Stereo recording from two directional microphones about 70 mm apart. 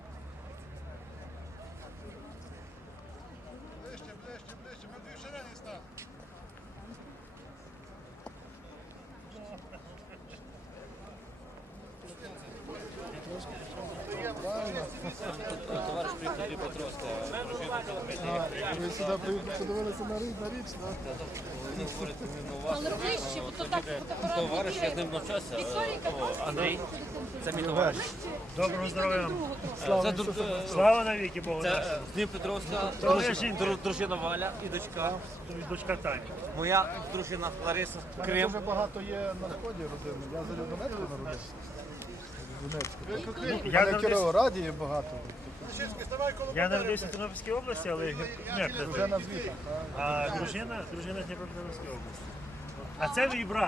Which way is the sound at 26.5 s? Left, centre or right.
Right.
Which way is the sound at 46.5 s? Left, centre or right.
Left.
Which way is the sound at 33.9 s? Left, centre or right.
Centre.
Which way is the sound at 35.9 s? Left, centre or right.
Right.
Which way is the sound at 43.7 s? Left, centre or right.
Left.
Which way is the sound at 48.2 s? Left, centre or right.
Right.